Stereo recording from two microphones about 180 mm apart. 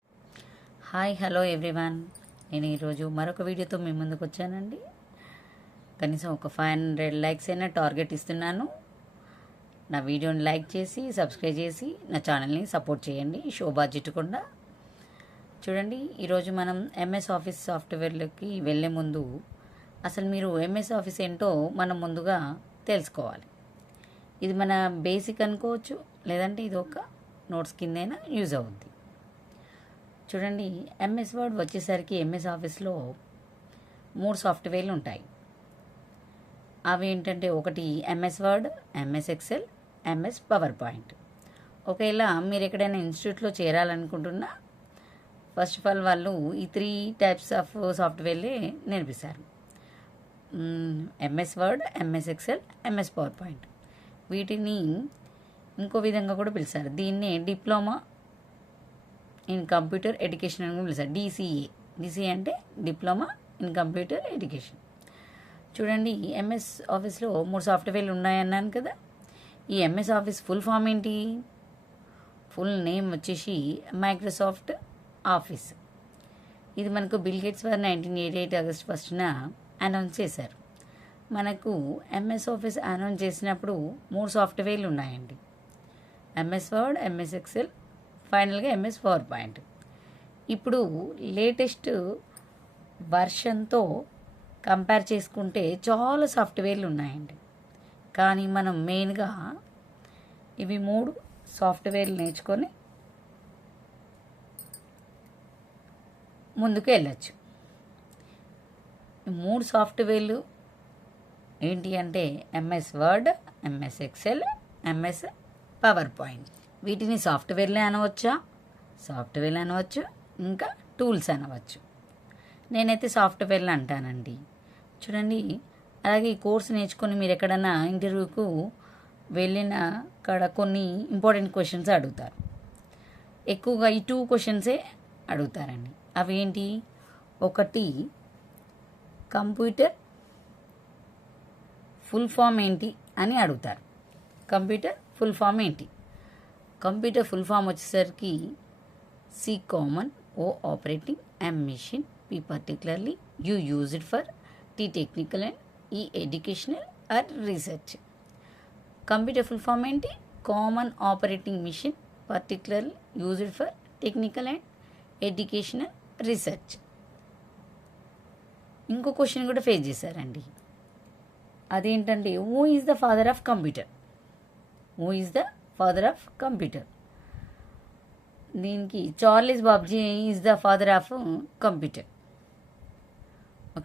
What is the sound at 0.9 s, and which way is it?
A woman's voice, centre (ahead or behind).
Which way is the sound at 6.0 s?
Centre (ahead or behind).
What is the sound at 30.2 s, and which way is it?
A woman's voice, 5° right (ahead or behind).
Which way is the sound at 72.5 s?
Centre (ahead or behind).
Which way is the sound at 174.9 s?
10° right (ahead or behind).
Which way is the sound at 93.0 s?
5° right (ahead or behind).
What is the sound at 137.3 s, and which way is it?
Speech, 15° left (ahead or behind).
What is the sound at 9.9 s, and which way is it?
A woman's voice, 5° right (ahead or behind).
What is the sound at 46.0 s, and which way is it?
Speech, 5° right (ahead or behind).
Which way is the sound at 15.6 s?
Centre (ahead or behind).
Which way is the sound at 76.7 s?
5° right (ahead or behind).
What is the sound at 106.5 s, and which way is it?
Speech, 10° right (ahead or behind).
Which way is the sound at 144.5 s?
Centre (ahead or behind).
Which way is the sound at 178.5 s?
10° right (ahead or behind).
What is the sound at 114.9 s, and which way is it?
A woman's voice, centre (ahead or behind).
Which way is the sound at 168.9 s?
10° right (ahead or behind).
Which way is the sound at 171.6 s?
10° right (ahead or behind).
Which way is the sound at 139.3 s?
15° left (ahead or behind).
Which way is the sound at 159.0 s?
Centre (ahead or behind).